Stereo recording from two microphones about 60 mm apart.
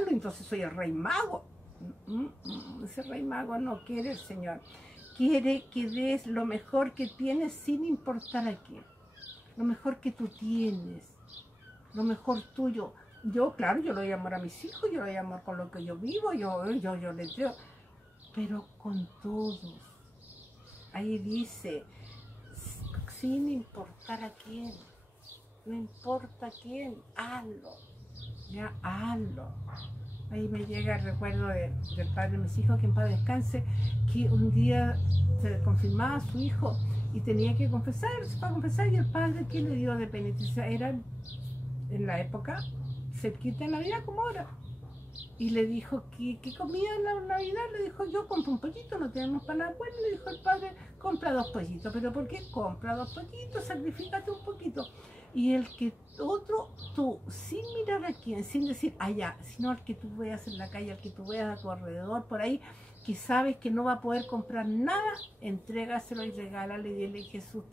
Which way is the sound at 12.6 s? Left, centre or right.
Centre.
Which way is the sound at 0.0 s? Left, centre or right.
Centre.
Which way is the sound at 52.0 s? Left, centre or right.
Centre.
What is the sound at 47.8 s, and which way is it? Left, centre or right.
A woman's voice, centre.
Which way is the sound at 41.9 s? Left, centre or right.
Centre.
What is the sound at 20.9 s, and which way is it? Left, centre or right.
Speech, centre.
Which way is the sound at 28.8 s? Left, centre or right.
Centre.